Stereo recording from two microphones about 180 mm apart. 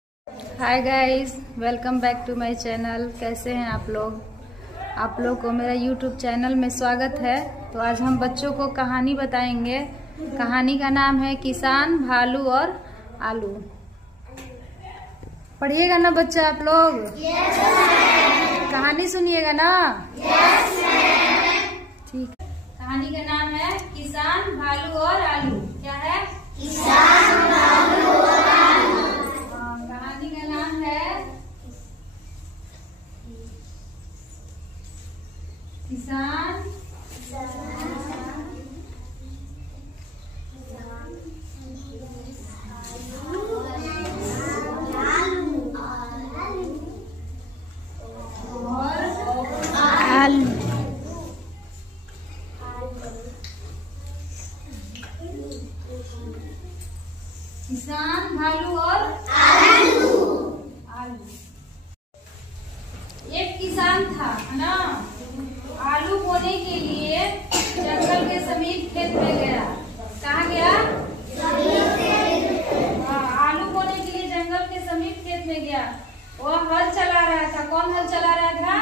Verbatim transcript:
Hi guys, welcome back to my channel. कैसे हैं आप लोग? आप लोग को मेरा यूट्यूब चैनल में स्वागत है। तो आज हम बच्चों को कहानी बताएंगे। कहानी का नाम है किसान, भालू और आलू। पढ़िएगा ना बच्चा आप लोग? yes, कहानी सुनिएगा ना? yes, ठीक। कहानी का नाम है किसान, भालू और आलू। क्या है? किसान, भालू और आलू। कहानी का नाम है किसान, किसान, भालू और आलू। आलू। एक किसान था, है ना? आलू बोने के लिए जंगल के समीप खेत में गया। कहाँ गया? हाँ, आलू बोने के लिए जंगल के समीप खेत में गया। वह हल चला रहा था। कौन हल चला रहा था?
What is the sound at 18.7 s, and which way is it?
A woman's voice, 15° right (ahead or behind).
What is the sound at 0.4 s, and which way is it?
A woman's voice, 5° right (ahead or behind).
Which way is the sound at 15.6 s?
20° right (ahead or behind).